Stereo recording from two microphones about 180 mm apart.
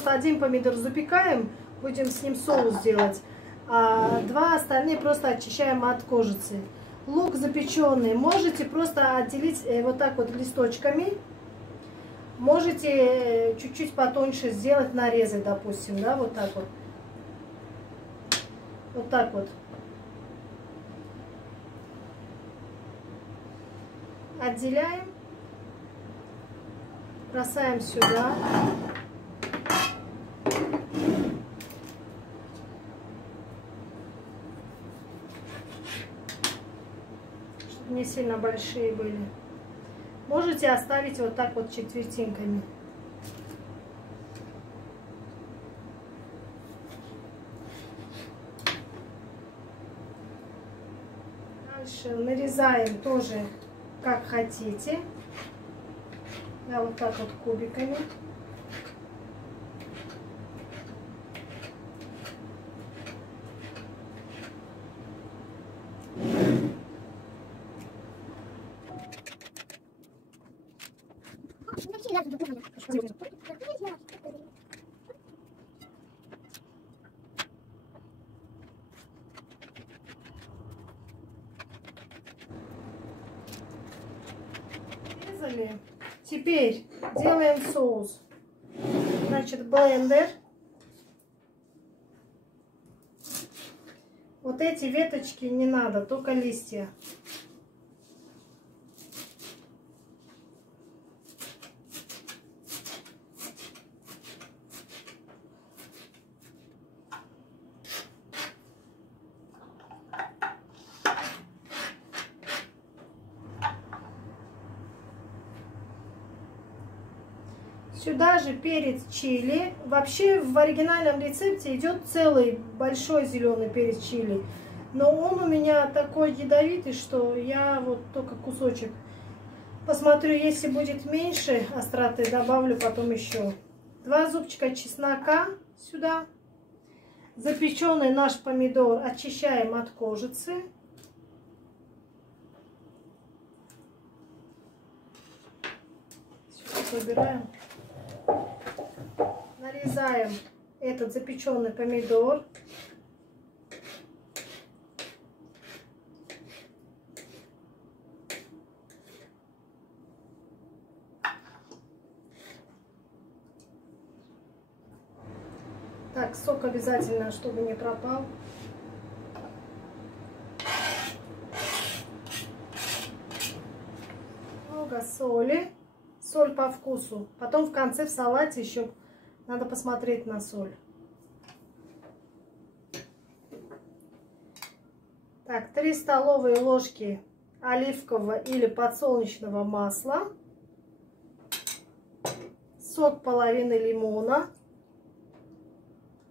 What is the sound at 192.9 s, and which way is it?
A woman's voice, 15° right (ahead or behind).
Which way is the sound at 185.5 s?
10° right (ahead or behind).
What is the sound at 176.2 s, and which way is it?
A woman's voice, 15° right (ahead or behind).